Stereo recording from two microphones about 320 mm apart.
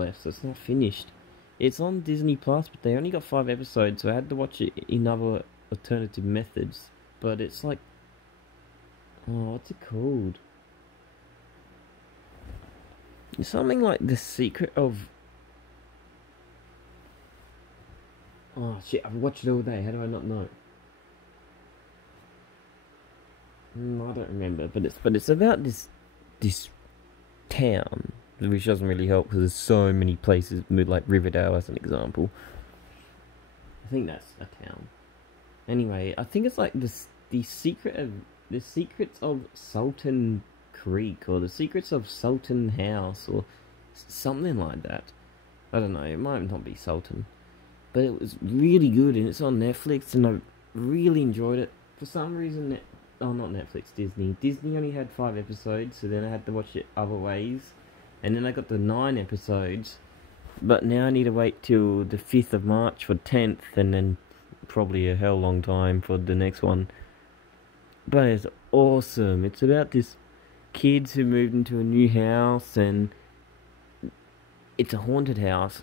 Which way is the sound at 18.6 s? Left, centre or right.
Left.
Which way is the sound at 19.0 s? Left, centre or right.
Left.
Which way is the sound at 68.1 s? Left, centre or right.
Left.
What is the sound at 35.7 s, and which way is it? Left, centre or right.
Speech, left.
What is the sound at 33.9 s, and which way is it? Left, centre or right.
Speech, left.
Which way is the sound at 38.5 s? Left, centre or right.
Left.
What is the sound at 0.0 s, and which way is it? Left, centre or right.
Speech, left.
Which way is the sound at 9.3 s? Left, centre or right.
Left.